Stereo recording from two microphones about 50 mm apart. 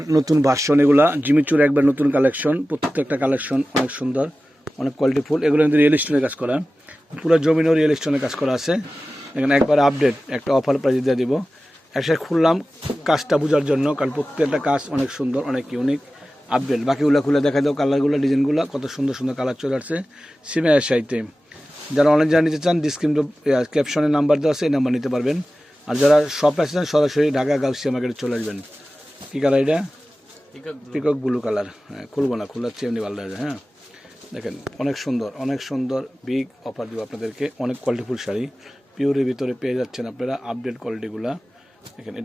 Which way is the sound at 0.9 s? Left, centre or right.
Right.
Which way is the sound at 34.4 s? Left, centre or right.
Centre.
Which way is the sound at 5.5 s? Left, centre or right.
Right.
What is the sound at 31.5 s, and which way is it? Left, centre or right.
Speech, centre.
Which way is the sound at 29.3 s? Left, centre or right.
Centre.